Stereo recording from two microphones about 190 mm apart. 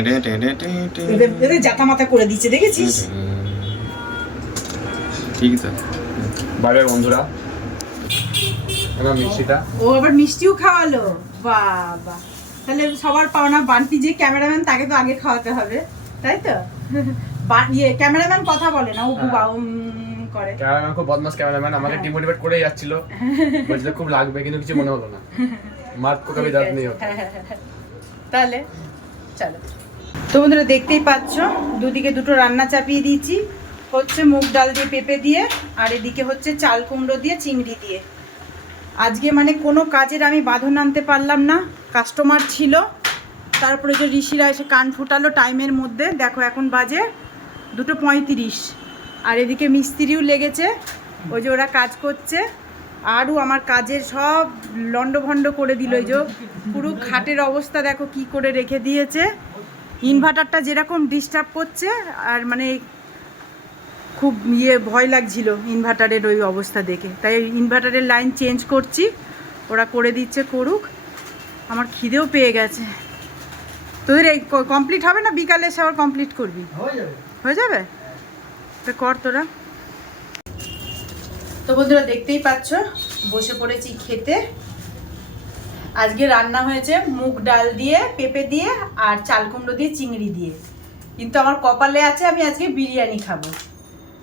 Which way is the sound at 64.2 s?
15° right (ahead or behind).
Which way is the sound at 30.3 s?
15° right (ahead or behind).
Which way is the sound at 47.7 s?
10° right (ahead or behind).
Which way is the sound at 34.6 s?
10° right (ahead or behind).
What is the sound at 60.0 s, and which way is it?
A man's voice, 25° right (ahead or behind).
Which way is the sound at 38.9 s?
15° right (ahead or behind).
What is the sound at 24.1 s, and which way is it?
A woman's voice, 15° right (ahead or behind).